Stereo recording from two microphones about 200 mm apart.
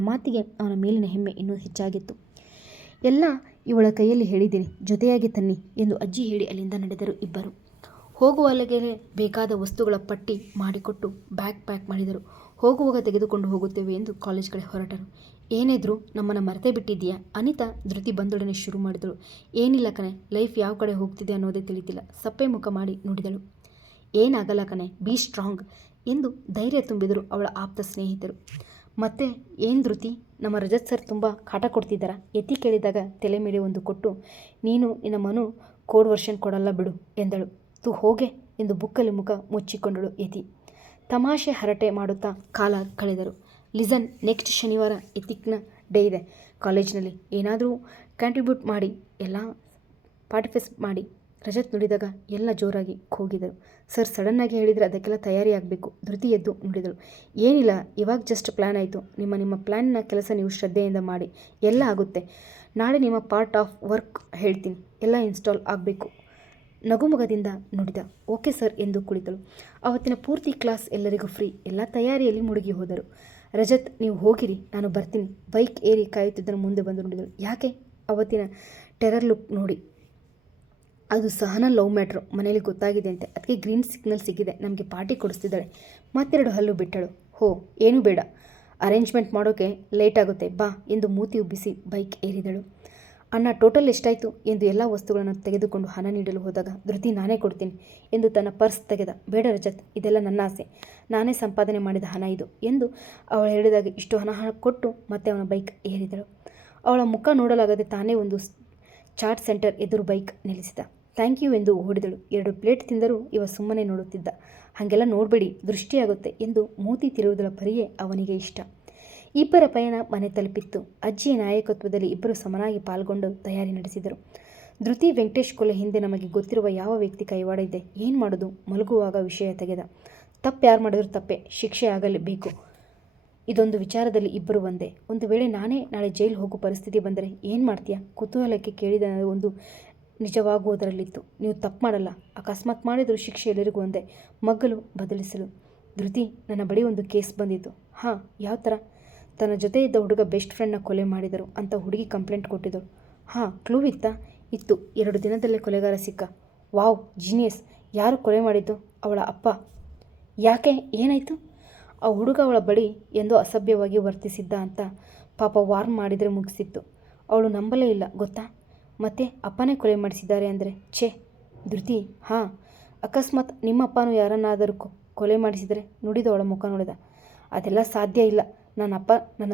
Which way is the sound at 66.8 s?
10° right (ahead or behind).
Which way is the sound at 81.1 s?
15° right (ahead or behind).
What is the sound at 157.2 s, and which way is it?
A woman's voice, 10° right (ahead or behind).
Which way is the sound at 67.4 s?
10° right (ahead or behind).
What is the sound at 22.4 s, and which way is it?
A woman's voice, 15° right (ahead or behind).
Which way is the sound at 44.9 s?
15° right (ahead or behind).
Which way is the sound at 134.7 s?
10° right (ahead or behind).